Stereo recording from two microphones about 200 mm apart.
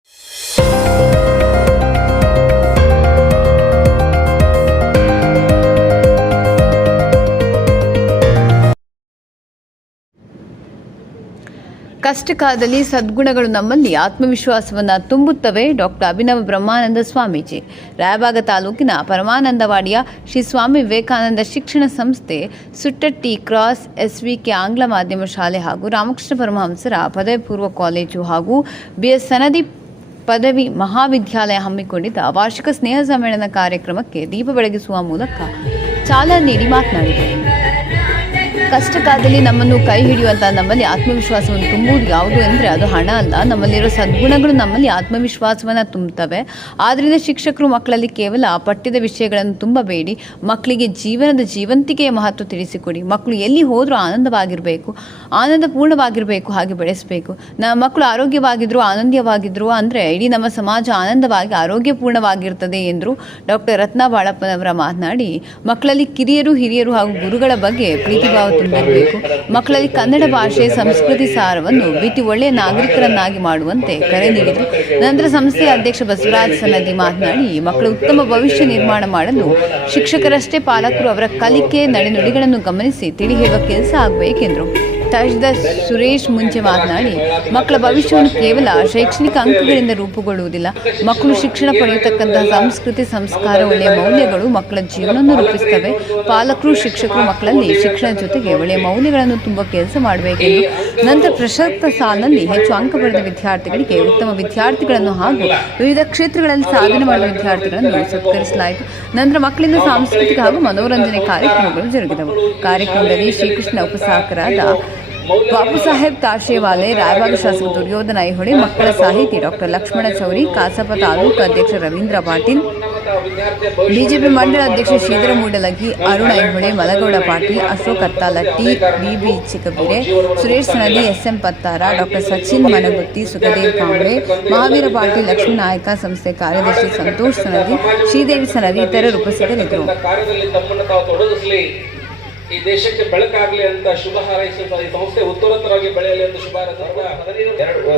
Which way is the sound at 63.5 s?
Centre (ahead or behind).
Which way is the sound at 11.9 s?
5° left (ahead or behind).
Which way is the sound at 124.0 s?
10° right (ahead or behind).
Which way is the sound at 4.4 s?
Centre (ahead or behind).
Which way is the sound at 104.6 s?
5° right (ahead or behind).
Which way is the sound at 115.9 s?
10° right (ahead or behind).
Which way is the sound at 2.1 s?
Centre (ahead or behind).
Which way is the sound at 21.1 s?
Centre (ahead or behind).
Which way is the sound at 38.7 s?
5° left (ahead or behind).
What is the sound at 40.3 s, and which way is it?
A woman's voice, centre (ahead or behind).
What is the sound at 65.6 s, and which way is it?
A woman's voice, centre (ahead or behind).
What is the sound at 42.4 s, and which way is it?
Speech, centre (ahead or behind).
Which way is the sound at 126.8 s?
10° right (ahead or behind).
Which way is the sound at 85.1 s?
5° right (ahead or behind).